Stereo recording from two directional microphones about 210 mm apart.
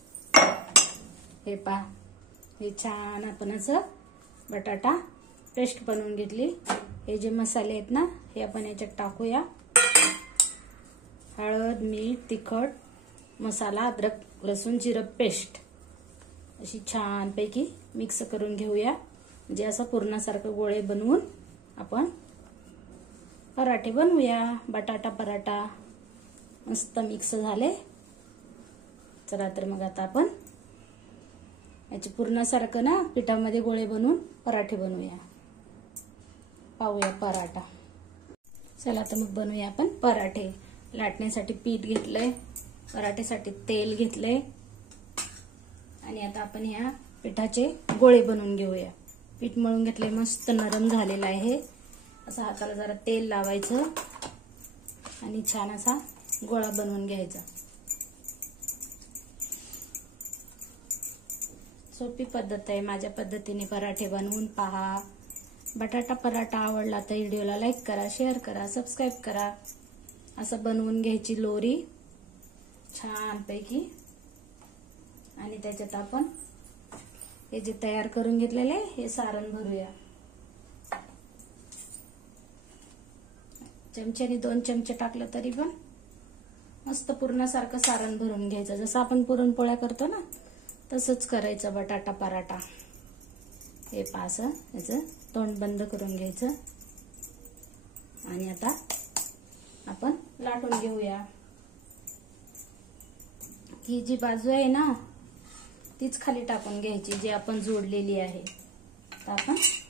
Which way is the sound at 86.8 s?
40° left (ahead or behind).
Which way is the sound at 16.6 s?
30° left (ahead or behind).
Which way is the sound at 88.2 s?
35° left (ahead or behind).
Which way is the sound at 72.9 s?
40° left (ahead or behind).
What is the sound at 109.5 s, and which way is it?
Speech, 40° left (ahead or behind).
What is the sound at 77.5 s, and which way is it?
A woman's voice, 35° left (ahead or behind).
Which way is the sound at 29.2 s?
30° left (ahead or behind).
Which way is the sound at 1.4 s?
25° left (ahead or behind).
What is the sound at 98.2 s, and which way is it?
Speech, 35° left (ahead or behind).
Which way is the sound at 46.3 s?
40° left (ahead or behind).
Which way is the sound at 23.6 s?
30° left (ahead or behind).